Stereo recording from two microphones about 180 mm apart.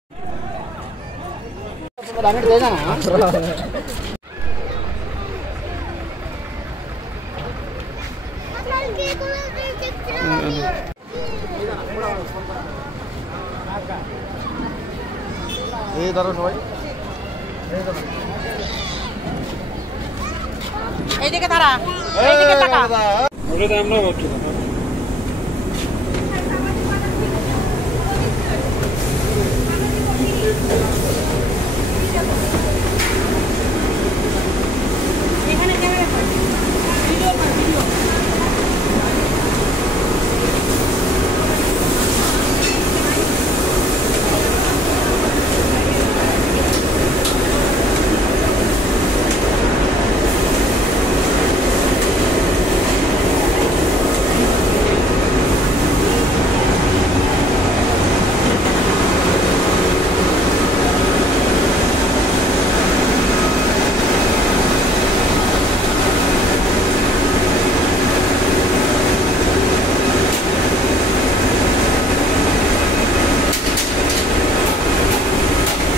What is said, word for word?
এই ধরো সবাই এইদিকে দাঁড়া এইদিকে তাকা ওরে তো আমরা বলছি এখানে ক্যামেরা ভিডিও কর ভিডিও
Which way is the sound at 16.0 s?
Centre (ahead or behind).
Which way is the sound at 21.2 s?
Centre (ahead or behind).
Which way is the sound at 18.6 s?
30° right (ahead or behind).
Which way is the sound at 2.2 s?
5° right (ahead or behind).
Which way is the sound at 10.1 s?
10° right (ahead or behind).